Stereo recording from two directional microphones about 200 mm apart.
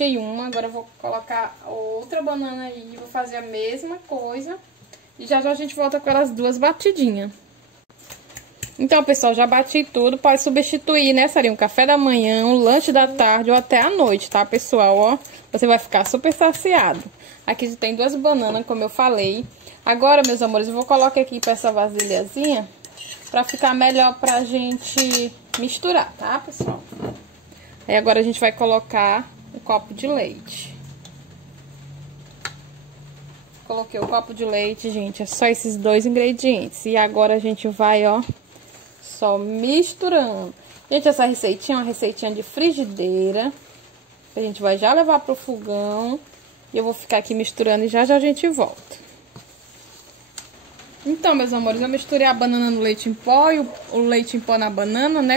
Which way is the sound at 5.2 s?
45° right (ahead or behind).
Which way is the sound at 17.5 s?
50° right (ahead or behind).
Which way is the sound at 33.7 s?
45° right (ahead or behind).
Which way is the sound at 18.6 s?
40° right (ahead or behind).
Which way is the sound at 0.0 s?
40° right (ahead or behind).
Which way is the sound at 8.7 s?
45° right (ahead or behind).